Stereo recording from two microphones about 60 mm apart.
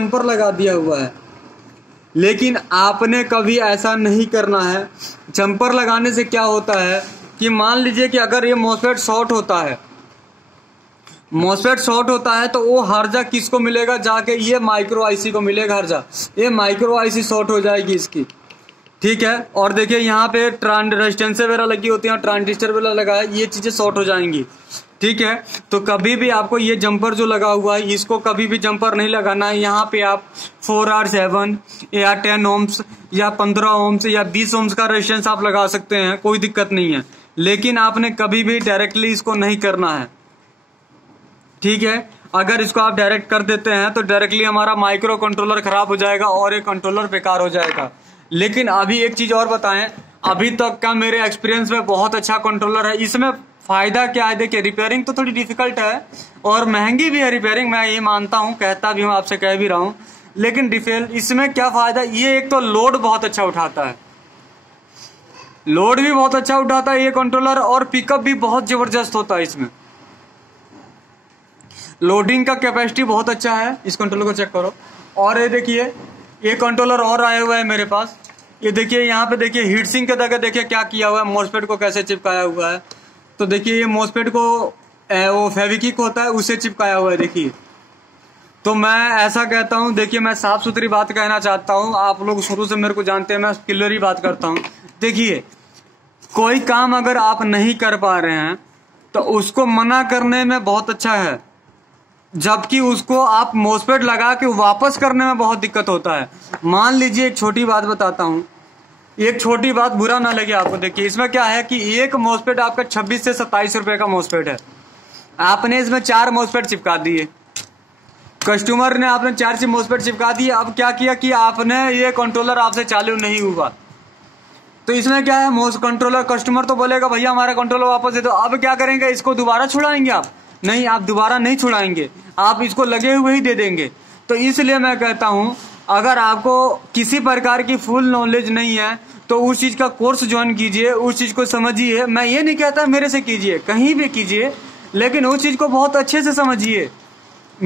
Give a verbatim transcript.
पर लगा दिया हुआ है, लेकिन आपने कभी ऐसा नहीं करना है। जंपर लगाने से क्या होता है कि मान लीजिए कि अगर ये मॉसफेट शॉर्ट होता है, मॉसफेट शॉर्ट होता है तो वो हर्जा किसको मिलेगा, जाके ये माइक्रो आईसी को मिलेगा हर्जा। ये माइक्रो आईसी शॉर्ट हो जाएगी इसकी, ठीक है। और देखिए यहाँ पे ट्रांस रेजिस्टेंस वगैरह लगी होती है, ट्रांजिस्टर वगैरह लगा है, ये चीजें शॉर्ट हो जाएंगी, ठीक है। तो कभी भी आपको ये जंपर जो लगा हुआ है इसको कभी भी जंपर नहीं लगाना है। यहाँ पे आप फोर आर सेवन या टेन ओम्स या पंद्रह ओम्स या बीस ओम्स का रेजिस्टेंस आप लगा सकते हैं, कोई दिक्कत नहीं है, लेकिन आपने कभी भी डायरेक्टली इसको नहीं करना है, ठीक है। अगर इसको आप डायरेक्ट कर देते हैं तो डायरेक्टली हमारा माइक्रो कंट्रोलर खराब हो जाएगा और ये कंट्रोलर बेकार हो जाएगा। लेकिन अभी एक चीज और बताएं, अभी तक का मेरे एक्सपीरियंस में बहुत अच्छा कंट्रोलर है। इसमें फायदा क्या है, देखिए रिपेयरिंग तो थोड़ी डिफिकल्ट है और महंगी भी है रिपेयरिंग, मैं ये मानता हूँ, कहता भी हूँ, आपसे कह भी रहा हूँ। लेकिन डिफेल इसमें क्या फायदा, ये एक तो लोड बहुत अच्छा उठाता है, लोड भी बहुत अच्छा उठाता है ये कंट्रोलर, और पिकअप भी बहुत जबरदस्त होता है। इसमें लोडिंग का कैपेसिटी बहुत अच्छा है, इस कंट्रोलर को चेक करो। और ये देखिए ये कंट्रोलर और आया हुआ है मेरे पास, ये देखिए यहाँ पे देखिए हीट सिंक के जगह देखिए क्या किया हुआ है, मॉसफेट को कैसे चिपकाया हुआ है। तो देखिए ये मॉसफेट को वो फेविक्विक होता है उसे चिपकाया हुआ है, देखिए। तो मैं ऐसा कहता हूँ, देखिए मैं साफ सुथरी बात कहना चाहता हूँ, आप लोग शुरू से मेरे को जानते हैं, मैं क्लियर ही बात करता हूँ। देखिए कोई काम अगर आप नहीं कर पा रहे हैं तो उसको मना करने में बहुत अच्छा है, जबकि उसको आप मॉसफेट लगा के वापस करने में बहुत दिक्कत होता है। मान लीजिए एक छोटी बात बताता हूँ, एक छोटी बात बुरा ना लगे आपको। देखिए इसमें क्या है कि एक मॉसफेट आपका छब्बीस से सत्ताईस रुपए का मॉसफेट है, आपने इसमें चार मॉसफेट चिपका दिए, कस्टमर ने आपने चार से मॉसफेट चिपका दिए। अब क्या किया कि आपने ये कंट्रोलर आपसे चालू नहीं हुआ, तो इसमें क्या है, मोस्ट कंट्रोलर कस्टमर तो बोलेगा भैया हमारा कंट्रोलर वापस दे दो। अब क्या करेंगे, इसको दोबारा छुड़ाएंगे आप? नहीं, आप दोबारा नहीं छुड़ाएंगे, आप इसको लगे हुए ही दे देंगे। तो इसलिए मैं कहता हूं, अगर आपको किसी प्रकार की फुल नॉलेज नहीं है तो उस चीज का कोर्स ज्वाइन कीजिए, उस चीज को समझिए। मैं ये नहीं कहता मेरे से कीजिए, कहीं भी कीजिए, लेकिन उस चीज को बहुत अच्छे से समझिए।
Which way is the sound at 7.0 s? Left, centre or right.
Right.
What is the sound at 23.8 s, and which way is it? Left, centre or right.
Speech, right.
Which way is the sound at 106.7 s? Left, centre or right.
Right.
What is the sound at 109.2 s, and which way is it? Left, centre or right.
A man's voice, right.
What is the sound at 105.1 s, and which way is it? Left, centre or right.
Speech, right.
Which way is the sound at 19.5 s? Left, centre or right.
Right.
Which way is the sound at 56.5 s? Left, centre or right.
Right.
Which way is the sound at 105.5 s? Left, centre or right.
Right.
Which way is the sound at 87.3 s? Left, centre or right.
Right.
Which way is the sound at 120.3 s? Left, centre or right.
Right.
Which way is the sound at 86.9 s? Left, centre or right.
Right.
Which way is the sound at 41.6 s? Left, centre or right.
Right.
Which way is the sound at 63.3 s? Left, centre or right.
Right.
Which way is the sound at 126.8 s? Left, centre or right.
Right.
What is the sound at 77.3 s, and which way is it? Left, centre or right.
A man's voice, centre.